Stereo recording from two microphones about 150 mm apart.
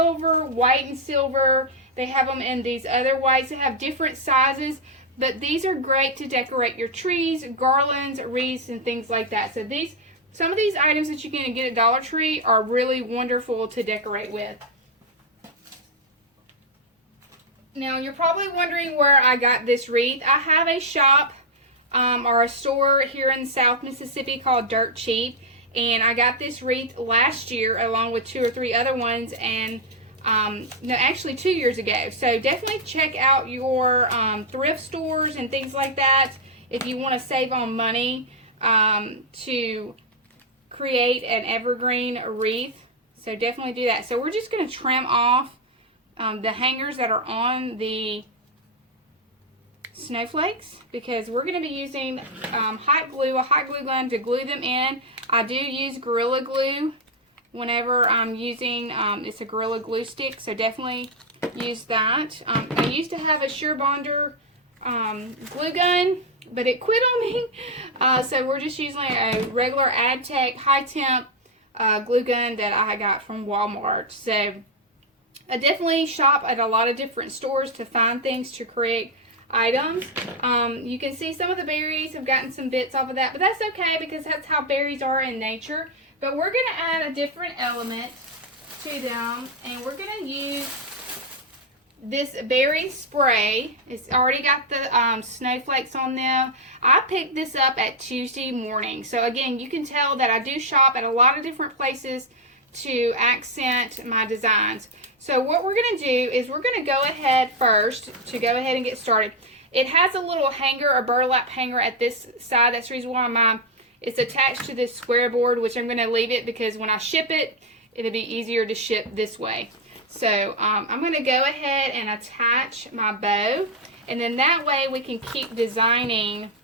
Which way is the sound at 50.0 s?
40° right (ahead or behind).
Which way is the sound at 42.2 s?
40° right (ahead or behind).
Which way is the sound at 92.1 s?
55° right (ahead or behind).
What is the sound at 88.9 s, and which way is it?
Speech, 25° right (ahead or behind).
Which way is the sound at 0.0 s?
45° right (ahead or behind).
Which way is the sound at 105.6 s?
50° right (ahead or behind).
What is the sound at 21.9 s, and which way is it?
A woman's voice, 45° right (ahead or behind).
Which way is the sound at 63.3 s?
40° right (ahead or behind).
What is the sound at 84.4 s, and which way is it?
A woman's voice, 45° right (ahead or behind).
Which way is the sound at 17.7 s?
40° right (ahead or behind).